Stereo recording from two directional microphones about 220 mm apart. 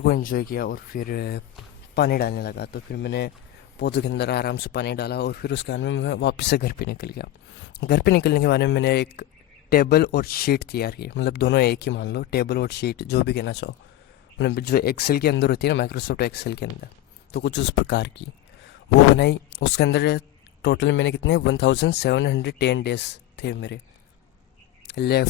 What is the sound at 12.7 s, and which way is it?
Speech, 50° left (ahead or behind).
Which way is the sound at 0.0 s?
40° left (ahead or behind).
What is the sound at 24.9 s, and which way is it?
Speech, 50° left (ahead or behind).